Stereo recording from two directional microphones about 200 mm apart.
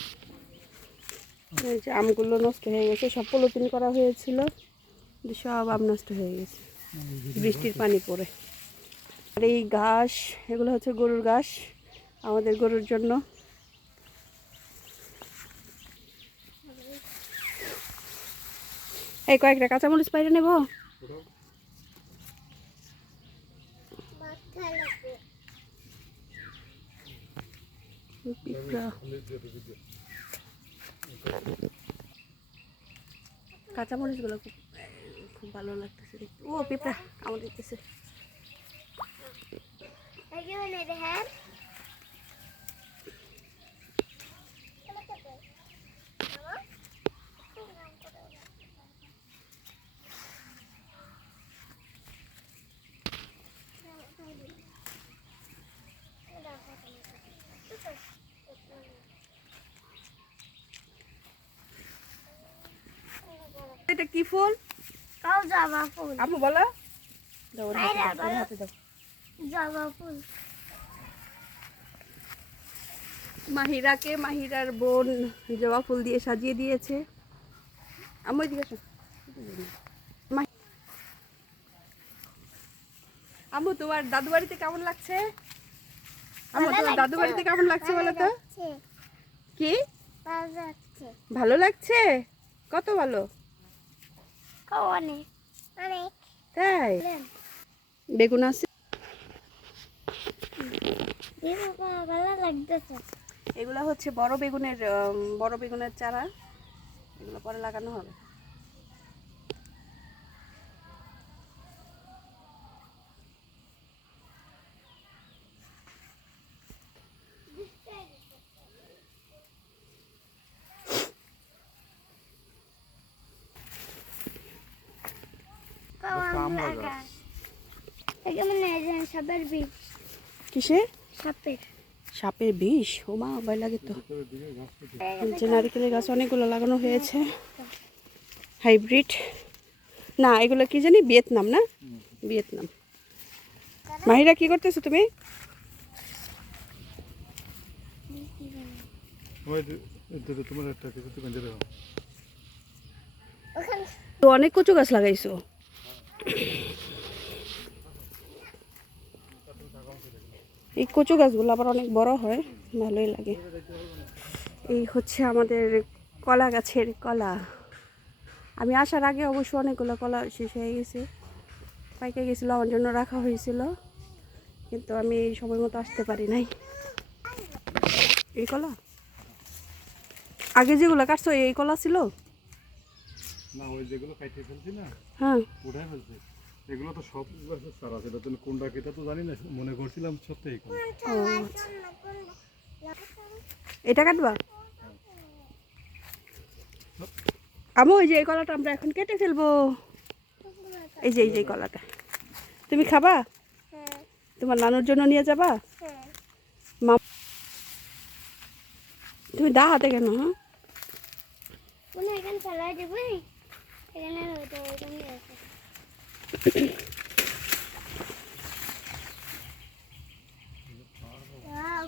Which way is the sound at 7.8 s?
5° left (ahead or behind).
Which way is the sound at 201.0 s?
15° left (ahead or behind).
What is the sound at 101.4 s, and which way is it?
Speech, 55° left (ahead or behind).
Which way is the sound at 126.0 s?
5° right (ahead or behind).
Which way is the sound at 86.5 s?
15° right (ahead or behind).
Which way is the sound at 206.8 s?
10° left (ahead or behind).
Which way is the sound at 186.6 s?
10° left (ahead or behind).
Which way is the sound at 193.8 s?
15° left (ahead or behind).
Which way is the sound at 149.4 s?
40° left (ahead or behind).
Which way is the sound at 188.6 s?
45° left (ahead or behind).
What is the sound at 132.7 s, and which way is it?
Speech, centre (ahead or behind).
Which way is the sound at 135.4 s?
15° left (ahead or behind).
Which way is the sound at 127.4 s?
30° left (ahead or behind).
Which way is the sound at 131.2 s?
45° left (ahead or behind).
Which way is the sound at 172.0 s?
5° left (ahead or behind).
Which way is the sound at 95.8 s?
5° right (ahead or behind).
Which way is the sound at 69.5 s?
5° right (ahead or behind).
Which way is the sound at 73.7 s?
5° left (ahead or behind).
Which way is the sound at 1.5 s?
5° left (ahead or behind).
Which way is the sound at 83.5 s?
5° right (ahead or behind).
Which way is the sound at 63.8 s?
45° right (ahead or behind).